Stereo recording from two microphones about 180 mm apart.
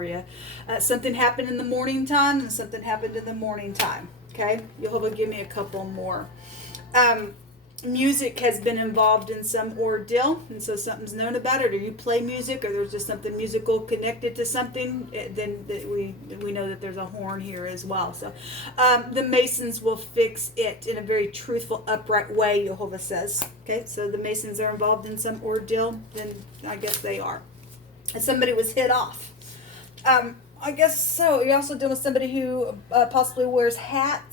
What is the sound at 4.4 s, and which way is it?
Speech, 40° right (ahead or behind).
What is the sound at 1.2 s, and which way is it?
Speech, 35° right (ahead or behind).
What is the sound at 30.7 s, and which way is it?
Speech, 40° right (ahead or behind).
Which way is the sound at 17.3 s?
35° right (ahead or behind).